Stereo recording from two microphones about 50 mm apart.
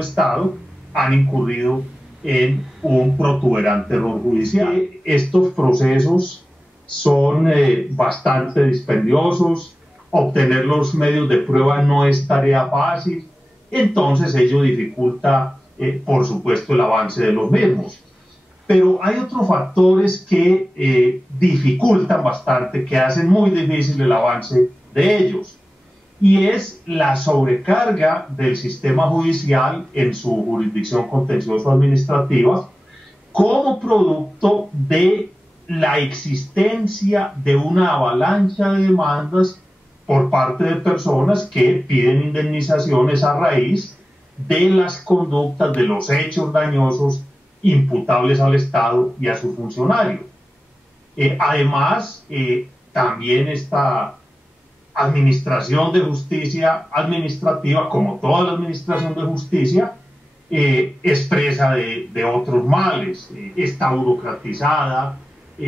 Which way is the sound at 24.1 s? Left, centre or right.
Centre.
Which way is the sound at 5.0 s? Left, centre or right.
Centre.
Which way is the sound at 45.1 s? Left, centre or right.
Centre.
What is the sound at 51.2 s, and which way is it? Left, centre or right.
A man's voice, centre.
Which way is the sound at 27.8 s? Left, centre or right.
Centre.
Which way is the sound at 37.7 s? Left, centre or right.
Centre.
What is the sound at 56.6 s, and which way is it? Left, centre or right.
A man's voice, centre.